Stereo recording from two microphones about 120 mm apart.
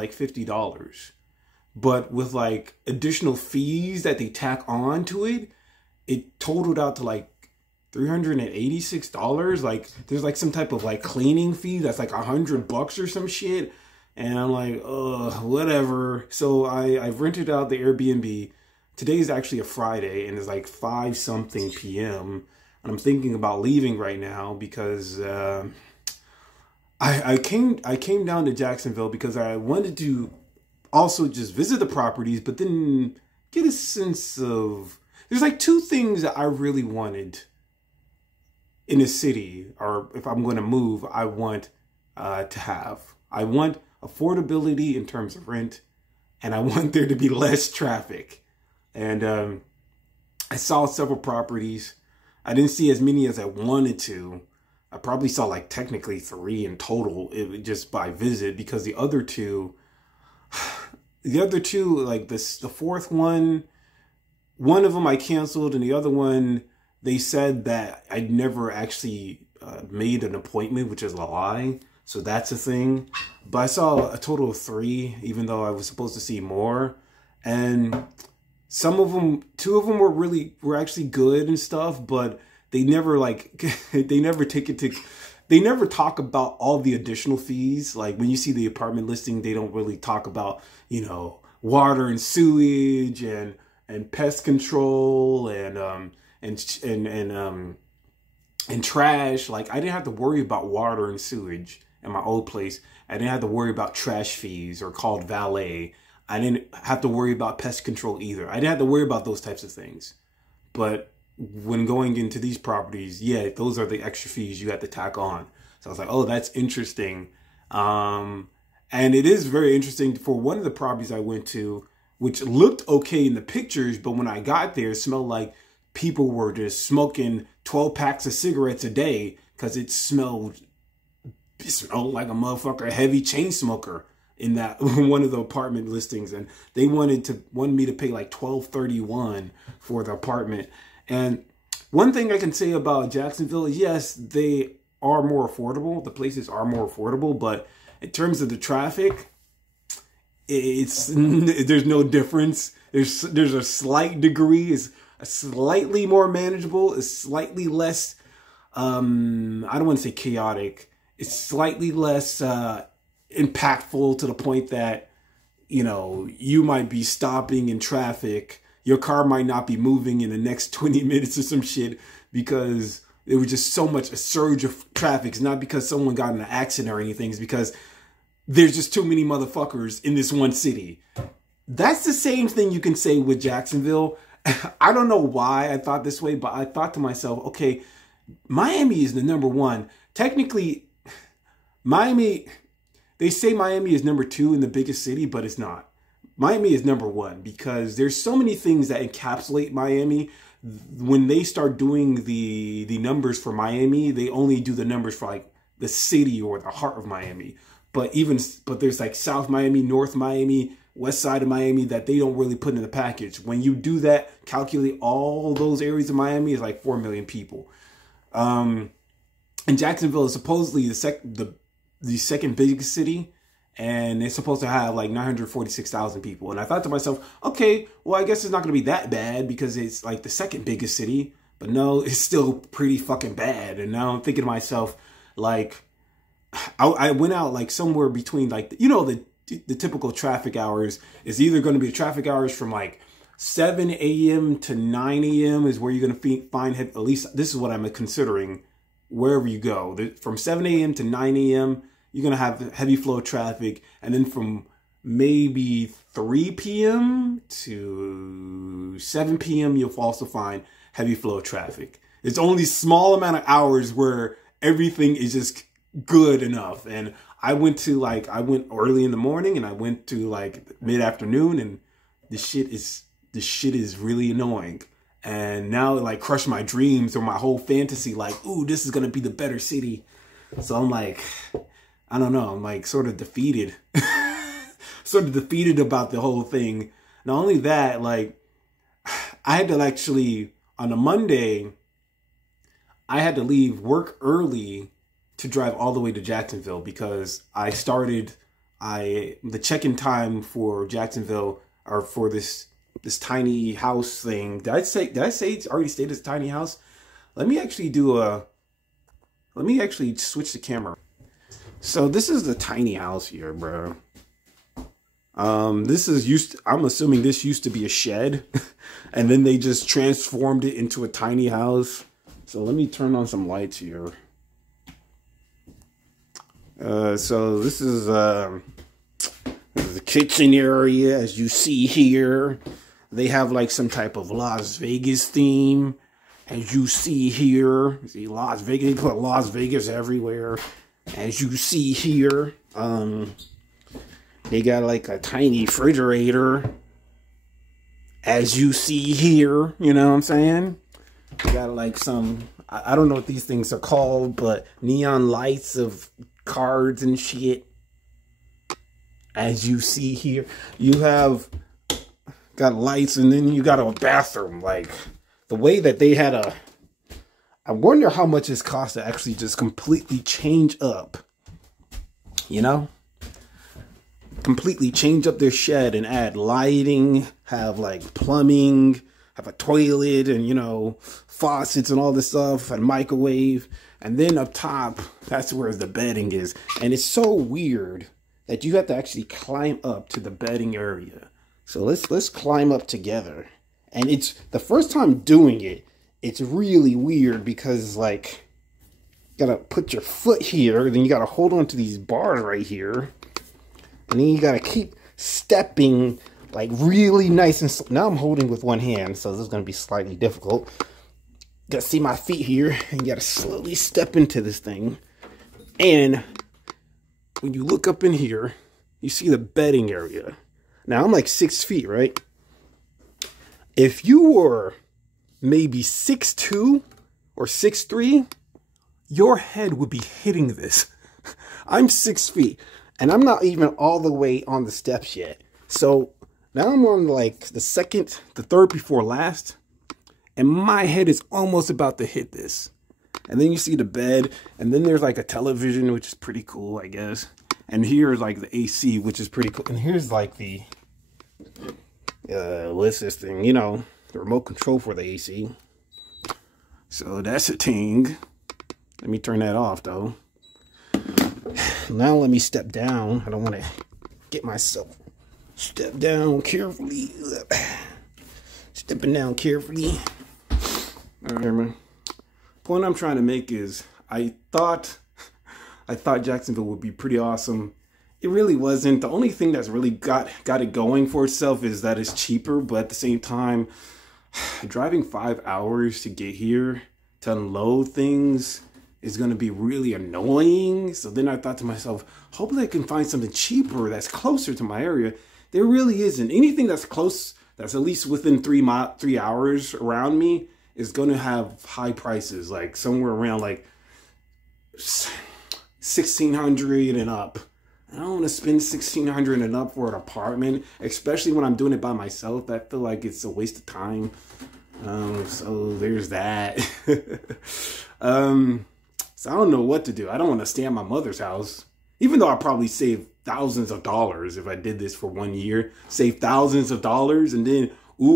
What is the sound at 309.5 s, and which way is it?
Speech, 5° right (ahead or behind).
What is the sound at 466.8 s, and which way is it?
Speech, 40° right (ahead or behind).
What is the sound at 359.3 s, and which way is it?
Speech, 10° right (ahead or behind).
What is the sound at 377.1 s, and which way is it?
Speech, 35° right (ahead or behind).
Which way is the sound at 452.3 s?
5° right (ahead or behind).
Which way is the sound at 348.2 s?
5° right (ahead or behind).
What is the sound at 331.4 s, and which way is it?
Speech, 5° right (ahead or behind).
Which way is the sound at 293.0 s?
5° left (ahead or behind).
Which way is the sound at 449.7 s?
Centre (ahead or behind).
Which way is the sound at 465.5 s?
75° right (ahead or behind).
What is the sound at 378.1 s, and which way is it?
Speech, 20° right (ahead or behind).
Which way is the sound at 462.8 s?
20° right (ahead or behind).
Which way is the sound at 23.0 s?
15° left (ahead or behind).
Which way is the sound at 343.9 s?
5° right (ahead or behind).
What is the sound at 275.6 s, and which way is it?
Speech, 10° left (ahead or behind).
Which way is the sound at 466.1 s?
40° right (ahead or behind).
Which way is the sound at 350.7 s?
25° left (ahead or behind).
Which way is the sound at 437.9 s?
10° right (ahead or behind).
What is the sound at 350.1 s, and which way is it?
Speech, 20° left (ahead or behind).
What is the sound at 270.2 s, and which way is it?
Speech, centre (ahead or behind).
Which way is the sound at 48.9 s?
10° right (ahead or behind).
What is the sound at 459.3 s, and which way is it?
Speech, 10° right (ahead or behind).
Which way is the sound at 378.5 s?
10° right (ahead or behind).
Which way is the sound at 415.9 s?
10° left (ahead or behind).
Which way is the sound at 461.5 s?
20° right (ahead or behind).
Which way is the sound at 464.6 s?
30° right (ahead or behind).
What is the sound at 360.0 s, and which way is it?
Speech, 45° right (ahead or behind).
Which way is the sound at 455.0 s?
40° right (ahead or behind).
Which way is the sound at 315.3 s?
10° right (ahead or behind).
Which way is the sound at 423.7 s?
5° right (ahead or behind).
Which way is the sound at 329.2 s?
5° right (ahead or behind).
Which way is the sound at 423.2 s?
Centre (ahead or behind).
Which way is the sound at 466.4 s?
15° right (ahead or behind).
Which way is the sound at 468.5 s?
35° right (ahead or behind).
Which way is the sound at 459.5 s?
30° right (ahead or behind).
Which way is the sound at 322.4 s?
55° right (ahead or behind).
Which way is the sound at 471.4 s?
15° right (ahead or behind).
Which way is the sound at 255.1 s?
20° left (ahead or behind).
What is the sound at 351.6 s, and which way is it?
Speech, 20° right (ahead or behind).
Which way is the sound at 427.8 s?
15° right (ahead or behind).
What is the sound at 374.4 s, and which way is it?
Speech, 5° right (ahead or behind).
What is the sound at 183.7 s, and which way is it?
Speech, 5° left (ahead or behind).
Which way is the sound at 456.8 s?
10° right (ahead or behind).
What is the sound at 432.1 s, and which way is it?
Speech, 45° right (ahead or behind).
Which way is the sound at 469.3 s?
5° right (ahead or behind).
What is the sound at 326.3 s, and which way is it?
Speech, 5° right (ahead or behind).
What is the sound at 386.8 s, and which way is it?
Speech, centre (ahead or behind).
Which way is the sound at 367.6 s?
10° left (ahead or behind).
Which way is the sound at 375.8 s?
Centre (ahead or behind).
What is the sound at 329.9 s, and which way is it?
Speech, 10° right (ahead or behind).